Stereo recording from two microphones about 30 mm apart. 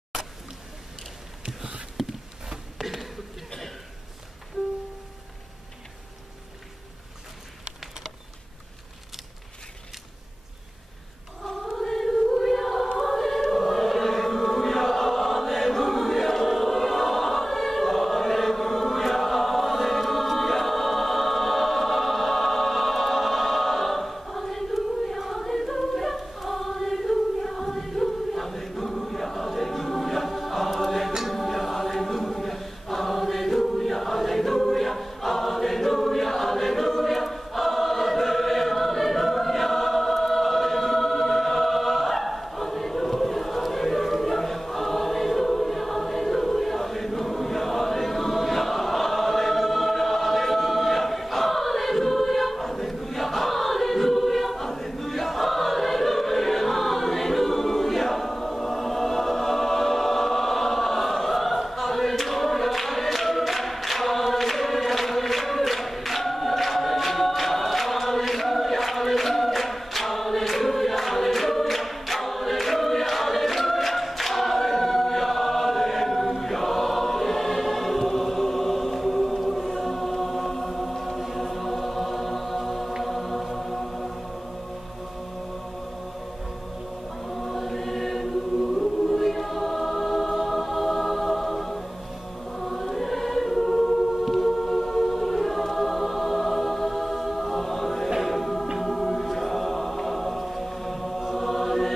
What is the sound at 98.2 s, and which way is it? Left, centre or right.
Music, centre.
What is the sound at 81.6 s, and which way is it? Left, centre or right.
Music, centre.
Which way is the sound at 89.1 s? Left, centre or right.
Centre.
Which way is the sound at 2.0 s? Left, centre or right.
Centre.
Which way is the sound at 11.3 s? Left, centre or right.
Centre.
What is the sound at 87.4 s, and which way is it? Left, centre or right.
Choir, centre.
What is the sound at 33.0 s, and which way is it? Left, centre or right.
Choir, centre.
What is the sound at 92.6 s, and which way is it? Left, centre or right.
Choir, centre.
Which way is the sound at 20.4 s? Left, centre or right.
Centre.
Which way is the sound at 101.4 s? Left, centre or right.
Centre.